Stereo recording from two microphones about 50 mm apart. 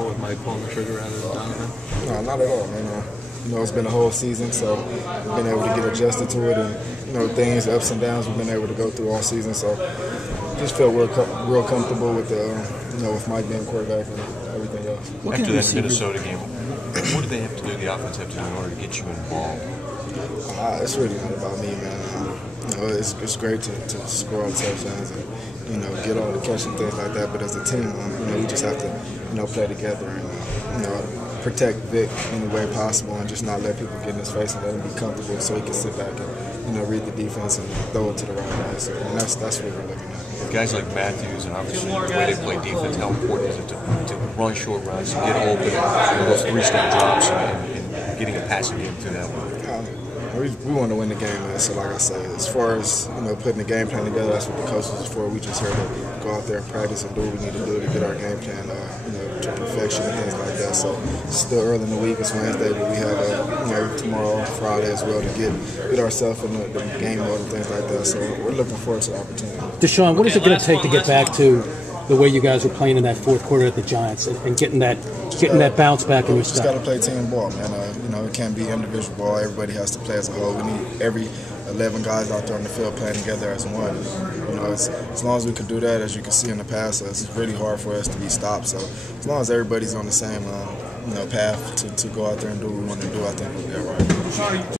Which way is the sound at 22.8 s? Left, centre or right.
Centre.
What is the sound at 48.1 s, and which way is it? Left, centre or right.
Speech, centre.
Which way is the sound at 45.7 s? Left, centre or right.
Centre.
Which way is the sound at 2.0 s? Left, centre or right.
Centre.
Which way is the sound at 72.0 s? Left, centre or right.
Right.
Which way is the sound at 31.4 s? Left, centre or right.
Centre.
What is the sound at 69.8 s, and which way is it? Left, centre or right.
A man's voice, right.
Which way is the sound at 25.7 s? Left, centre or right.
Centre.